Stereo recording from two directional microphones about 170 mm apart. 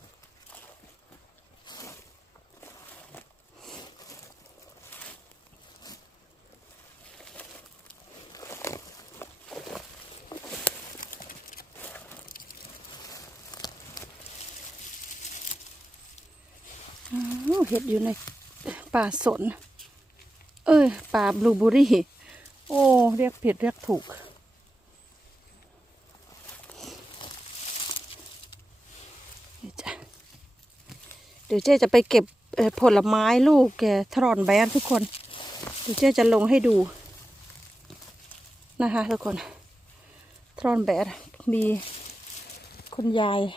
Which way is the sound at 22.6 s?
15° right (ahead or behind).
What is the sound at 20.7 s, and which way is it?
Speech, 5° right (ahead or behind).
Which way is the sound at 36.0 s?
Centre (ahead or behind).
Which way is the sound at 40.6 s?
5° right (ahead or behind).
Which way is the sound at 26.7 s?
Centre (ahead or behind).